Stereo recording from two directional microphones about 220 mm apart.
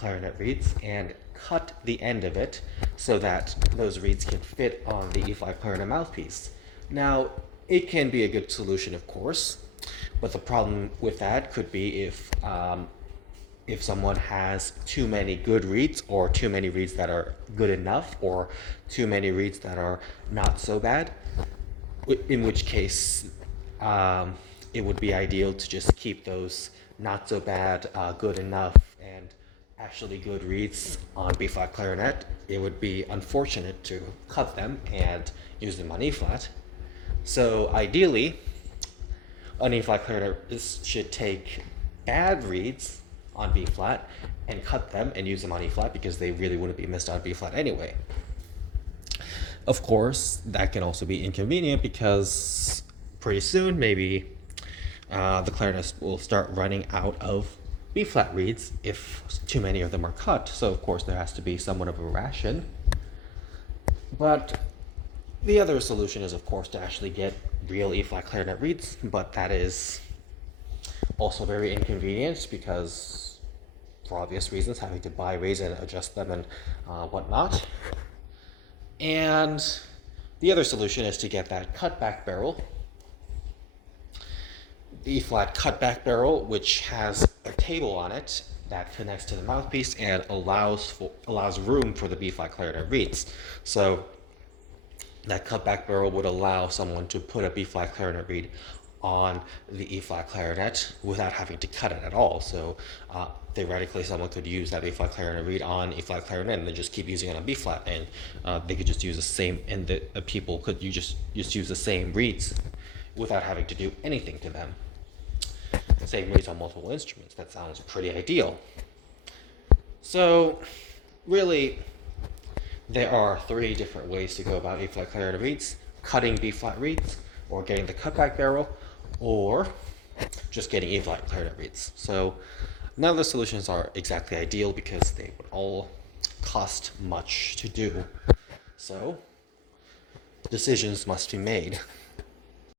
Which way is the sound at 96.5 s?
55° right (ahead or behind).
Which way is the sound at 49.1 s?
25° right (ahead or behind).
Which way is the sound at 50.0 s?
30° right (ahead or behind).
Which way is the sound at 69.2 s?
55° right (ahead or behind).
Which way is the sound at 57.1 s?
25° right (ahead or behind).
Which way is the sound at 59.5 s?
20° right (ahead or behind).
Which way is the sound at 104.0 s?
55° right (ahead or behind).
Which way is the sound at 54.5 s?
50° right (ahead or behind).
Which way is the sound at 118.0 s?
55° right (ahead or behind).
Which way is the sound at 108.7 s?
20° right (ahead or behind).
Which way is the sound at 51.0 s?
60° right (ahead or behind).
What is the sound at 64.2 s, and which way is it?
Speech, 20° right (ahead or behind).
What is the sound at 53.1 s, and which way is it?
Speech, 55° right (ahead or behind).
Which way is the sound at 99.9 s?
55° right (ahead or behind).